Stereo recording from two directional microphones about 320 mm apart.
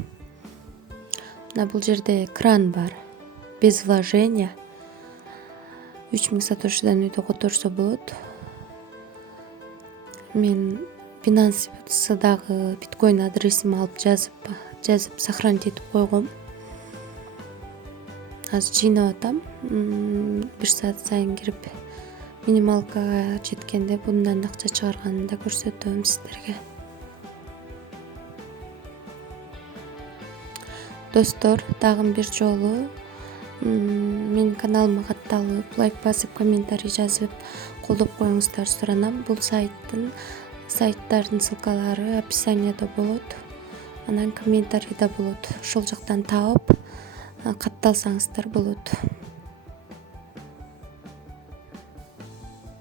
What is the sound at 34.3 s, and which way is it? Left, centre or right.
A woman's voice, right.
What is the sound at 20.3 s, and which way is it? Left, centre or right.
A woman's voice, right.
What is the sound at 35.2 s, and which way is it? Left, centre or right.
A woman's voice, right.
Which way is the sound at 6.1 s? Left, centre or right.
Right.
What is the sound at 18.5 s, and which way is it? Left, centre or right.
A woman's voice, right.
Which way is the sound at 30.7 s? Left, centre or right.
Right.